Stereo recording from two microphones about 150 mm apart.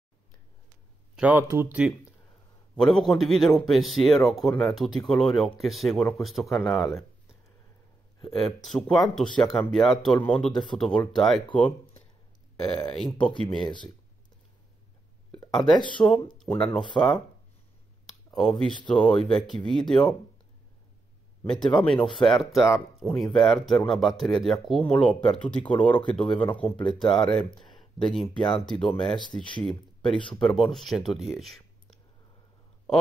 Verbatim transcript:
Ciao a tutti, volevo condividere un pensiero con tutti coloro che seguono questo canale eh, su quanto sia cambiato il mondo del fotovoltaico eh, in pochi mesi. Adesso, un anno fa, ho visto i vecchi video, mettevamo in offerta un inverter, una batteria di accumulo per tutti coloro che dovevano completare degli impianti domestici per il Superbonus centodieci.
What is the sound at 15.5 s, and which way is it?
Speech, 5° left (ahead or behind).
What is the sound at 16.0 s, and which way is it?
Speech, 20° left (ahead or behind).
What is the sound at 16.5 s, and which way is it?
Speech, 5° left (ahead or behind).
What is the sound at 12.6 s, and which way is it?
Speech, 5° left (ahead or behind).